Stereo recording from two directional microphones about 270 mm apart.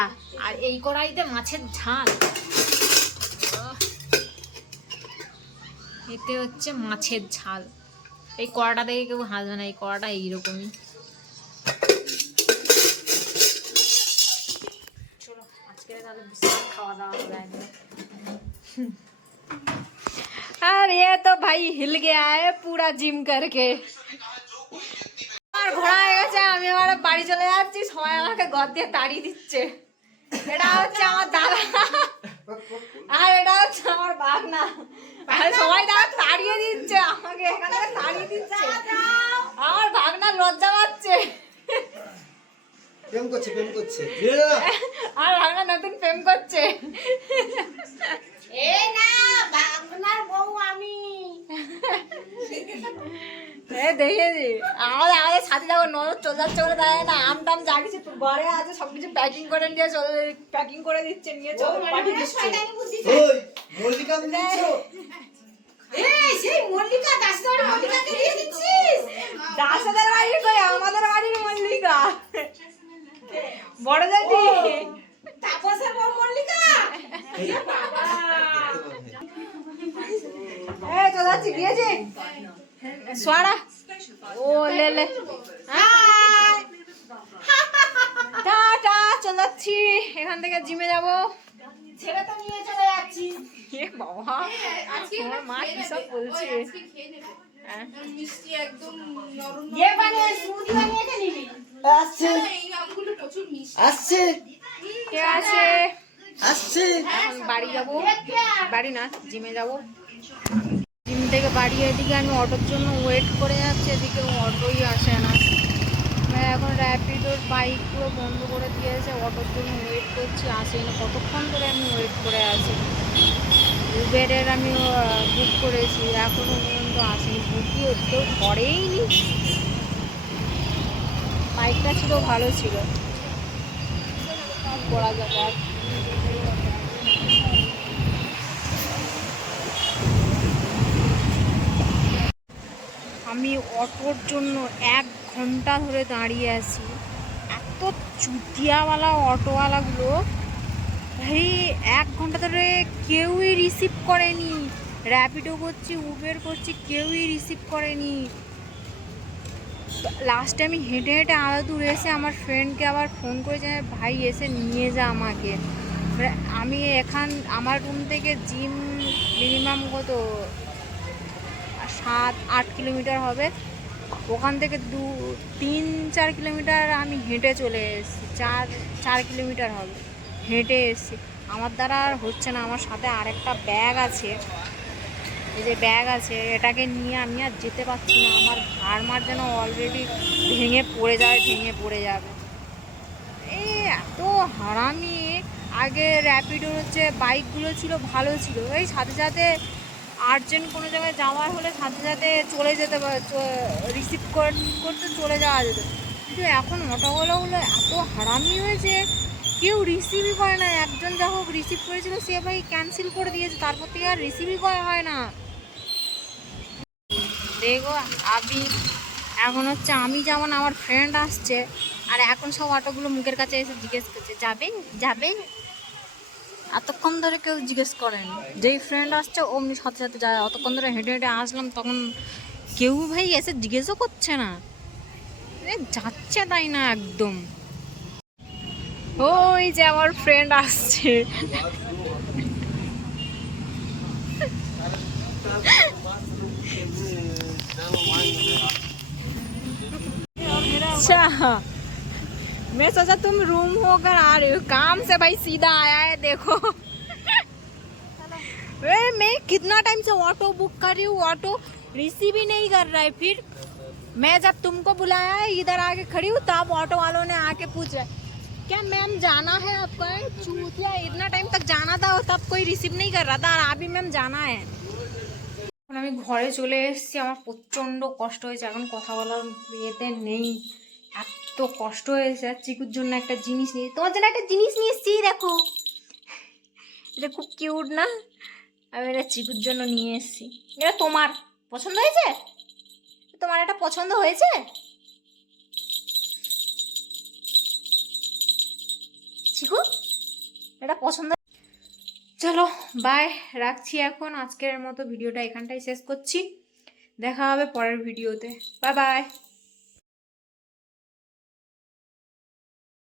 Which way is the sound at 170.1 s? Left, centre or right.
Centre.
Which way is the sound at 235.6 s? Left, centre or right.
Centre.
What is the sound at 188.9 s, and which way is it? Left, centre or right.
Speech, centre.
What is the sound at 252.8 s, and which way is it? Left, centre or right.
Speech, centre.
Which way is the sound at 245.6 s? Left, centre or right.
Centre.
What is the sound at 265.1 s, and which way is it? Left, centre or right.
Speech, centre.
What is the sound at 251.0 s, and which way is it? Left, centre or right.
Speech, centre.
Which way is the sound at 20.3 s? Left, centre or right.
Centre.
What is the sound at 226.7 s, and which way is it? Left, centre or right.
Speech, centre.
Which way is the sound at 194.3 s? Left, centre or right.
Centre.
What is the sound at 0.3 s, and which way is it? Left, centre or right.
Speech, centre.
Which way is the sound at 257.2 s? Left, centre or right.
Centre.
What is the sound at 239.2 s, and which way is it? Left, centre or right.
A woman's voice, centre.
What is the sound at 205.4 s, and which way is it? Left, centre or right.
Speech, centre.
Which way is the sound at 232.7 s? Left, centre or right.
Centre.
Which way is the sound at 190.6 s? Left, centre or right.
Centre.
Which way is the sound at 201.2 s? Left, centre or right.
Centre.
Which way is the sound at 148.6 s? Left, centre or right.
Centre.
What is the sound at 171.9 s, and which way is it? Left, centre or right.
Speech, centre.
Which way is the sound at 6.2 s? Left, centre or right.
Centre.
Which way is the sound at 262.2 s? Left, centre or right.
Centre.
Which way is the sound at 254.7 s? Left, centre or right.
Centre.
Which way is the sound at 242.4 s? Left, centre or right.
Centre.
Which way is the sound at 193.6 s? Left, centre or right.
Centre.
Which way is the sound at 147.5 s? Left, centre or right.
Centre.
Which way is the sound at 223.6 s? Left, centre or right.
Centre.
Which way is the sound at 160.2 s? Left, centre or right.
Centre.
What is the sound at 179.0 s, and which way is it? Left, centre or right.
Speech, centre.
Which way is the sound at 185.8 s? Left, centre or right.
Centre.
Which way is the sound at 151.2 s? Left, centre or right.
Centre.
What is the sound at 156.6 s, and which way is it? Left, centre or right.
Speech, centre.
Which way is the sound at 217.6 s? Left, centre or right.
Centre.